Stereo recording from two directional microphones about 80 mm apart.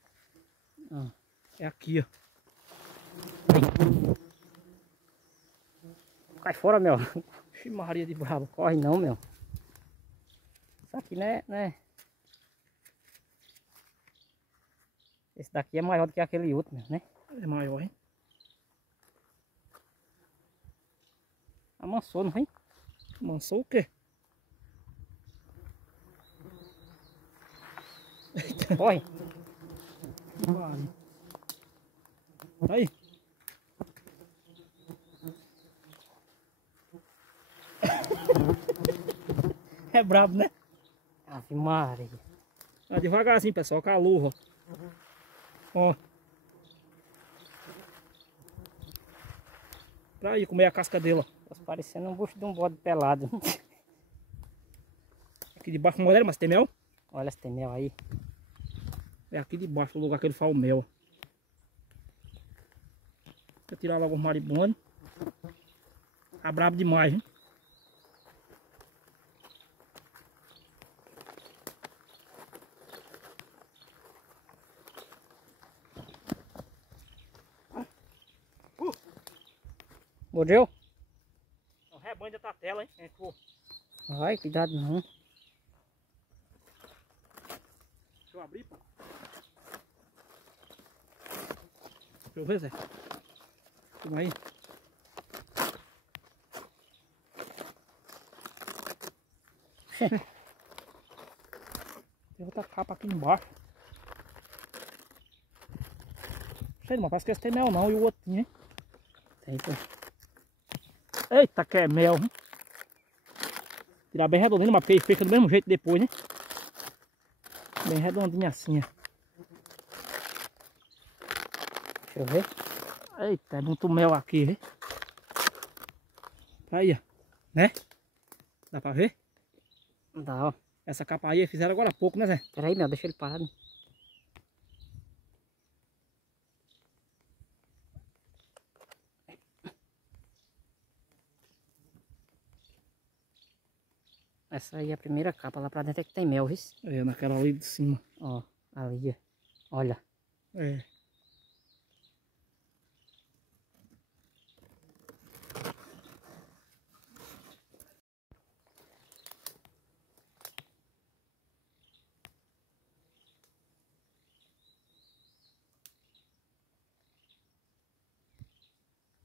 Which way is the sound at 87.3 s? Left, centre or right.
Right.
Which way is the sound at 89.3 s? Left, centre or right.
Right.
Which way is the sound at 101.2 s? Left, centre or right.
Centre.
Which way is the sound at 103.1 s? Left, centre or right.
Right.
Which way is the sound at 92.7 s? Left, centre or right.
Right.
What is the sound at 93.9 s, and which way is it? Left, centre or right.
Tearing, right.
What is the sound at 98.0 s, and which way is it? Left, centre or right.
Scissors, right.